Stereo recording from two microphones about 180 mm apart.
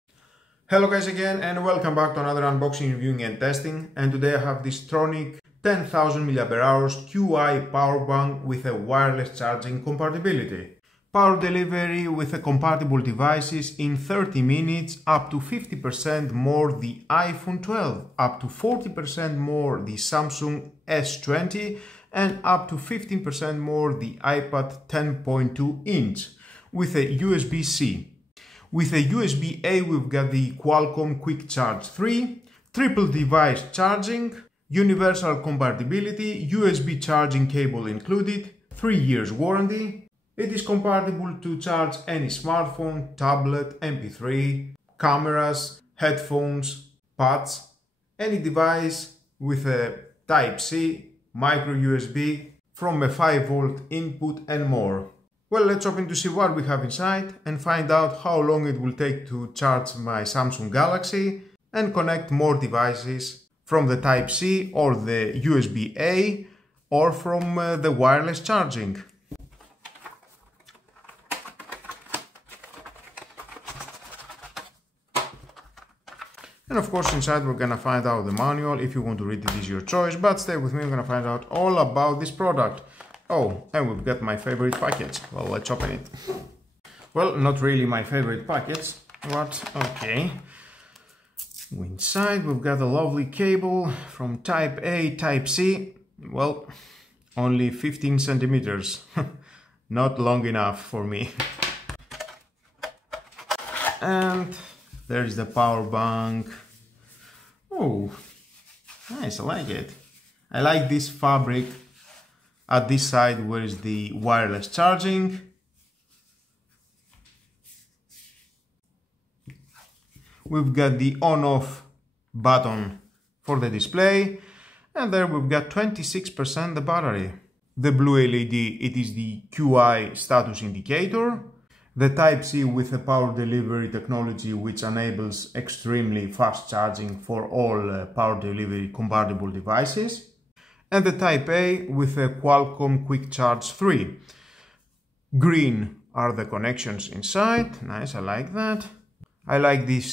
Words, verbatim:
Hello guys again, and welcome back to another unboxing, reviewing and testing. And today I have this Tronic ten thousand milliamp hour Q I power bank with a wireless charging compatibility. Power delivery with a compatible devices in thirty minutes, up to fifty percent more the iPhone twelve, up to forty percent more the Samsung S twenty, and up to fifteen percent more the iPad ten point two inch with a U S B C. With a U S B A, we've got the Qualcomm Quick Charge three, triple device charging, universal compatibility, U S B charging cable included, three years warranty. It is compatible to charge any smartphone, tablet, M P three, cameras, headphones, pads, any device with a Type C, micro U S B from a five volt input and more. Well, let's open to see what we have inside and find out how long it will take to charge my Samsung Galaxy and connect more devices from the Type C or the U S B A or from uh, the wireless charging. And of course inside we're gonna find out the manual. If you want to read it, is your choice, but stay with me, I'm gonna find out all about this product. Oh, and we've got my favorite package. Well, let's open it. Well, not really my favorite package. What? Okay. Inside we've got a lovely cable from Type A, Type C. Well, only fifteen centimeters. Not long enough for me. And there's the power bank. Oh, nice, I like it. I like this fabric. At this side, where is the wireless charging. We've got the on-off button for the display, and there we've got twenty-six percent the battery. The blue L E D, it is the Q I status indicator. The Type C with a power delivery technology which enables extremely fast charging for all uh, power delivery compatible devices. And the Type A with a Qualcomm Quick Charge three. Green are the connections inside. Nice, I like that. I like this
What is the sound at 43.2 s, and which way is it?
Speech, centre (ahead or behind).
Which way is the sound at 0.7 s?
5° right (ahead or behind).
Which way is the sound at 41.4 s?
5° left (ahead or behind).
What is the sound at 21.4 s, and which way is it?
Speech, 5° left (ahead or behind).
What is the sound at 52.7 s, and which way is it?
Speech, 10° right (ahead or behind).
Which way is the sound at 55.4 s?
Centre (ahead or behind).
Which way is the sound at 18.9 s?
15° left (ahead or behind).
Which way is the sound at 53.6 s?
10° left (ahead or behind).